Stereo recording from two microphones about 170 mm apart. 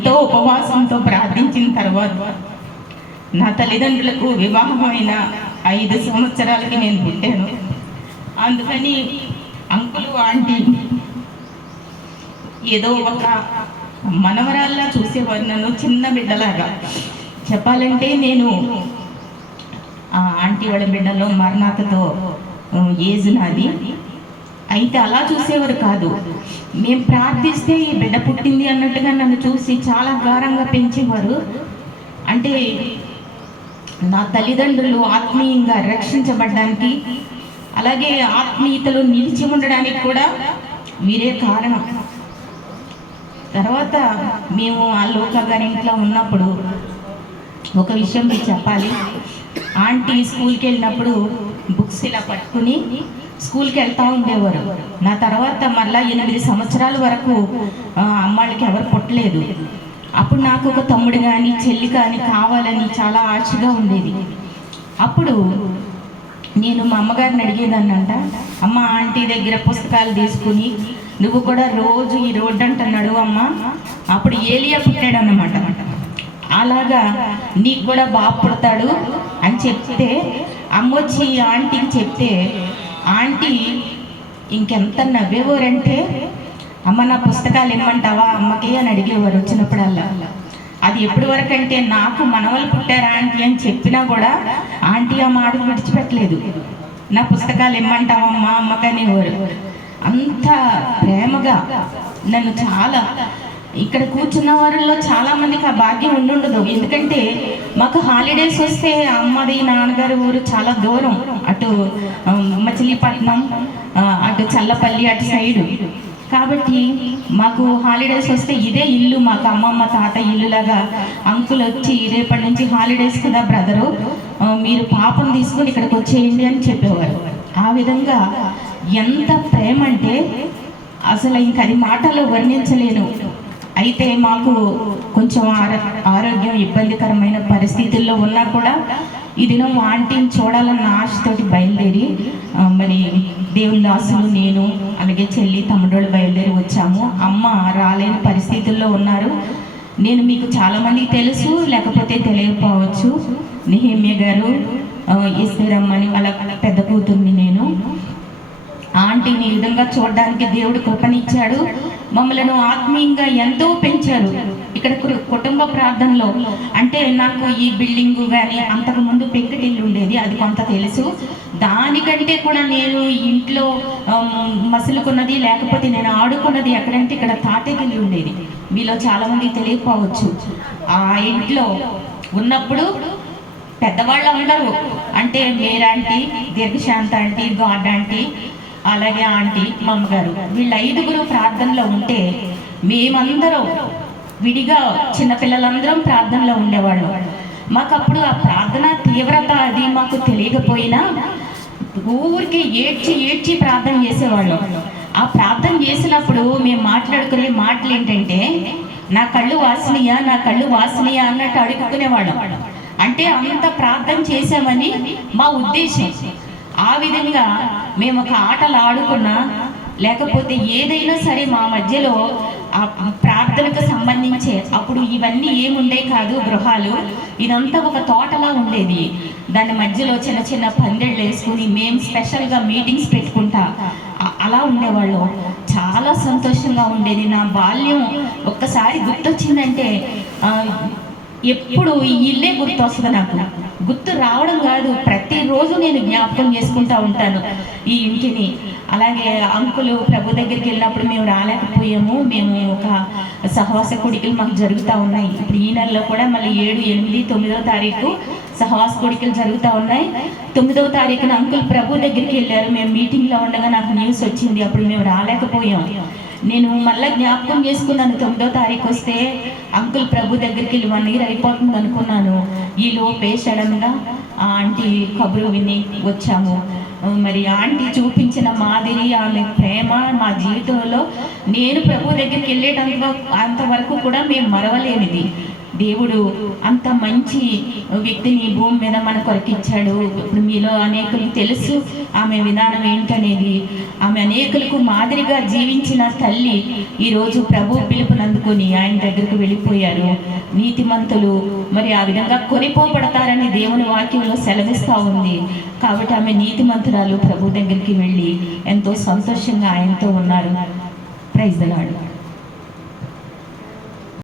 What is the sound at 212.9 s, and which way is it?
A woman's voice, 55° left (ahead or behind).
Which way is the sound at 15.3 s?
55° left (ahead or behind).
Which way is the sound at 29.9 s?
55° left (ahead or behind).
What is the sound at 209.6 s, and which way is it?
A woman's voice, 55° left (ahead or behind).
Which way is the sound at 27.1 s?
55° left (ahead or behind).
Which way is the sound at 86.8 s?
50° left (ahead or behind).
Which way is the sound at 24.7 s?
55° left (ahead or behind).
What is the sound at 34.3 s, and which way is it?
A woman's voice, 55° left (ahead or behind).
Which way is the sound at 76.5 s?
55° left (ahead or behind).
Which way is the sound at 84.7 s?
55° left (ahead or behind).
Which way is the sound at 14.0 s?
45° left (ahead or behind).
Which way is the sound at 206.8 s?
55° left (ahead or behind).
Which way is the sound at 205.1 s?
55° left (ahead or behind).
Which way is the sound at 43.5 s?
50° left (ahead or behind).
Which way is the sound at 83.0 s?
60° left (ahead or behind).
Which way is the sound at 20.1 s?
50° left (ahead or behind).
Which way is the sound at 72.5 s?
55° left (ahead or behind).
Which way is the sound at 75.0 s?
50° left (ahead or behind).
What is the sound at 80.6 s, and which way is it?
Speech, 55° left (ahead or behind).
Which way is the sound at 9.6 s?
55° left (ahead or behind).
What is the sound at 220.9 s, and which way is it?
A woman's voice, 55° left (ahead or behind).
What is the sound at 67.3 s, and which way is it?
A man's voice, 55° left (ahead or behind).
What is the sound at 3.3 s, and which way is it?
A man's voice, 55° left (ahead or behind).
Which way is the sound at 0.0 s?
55° left (ahead or behind).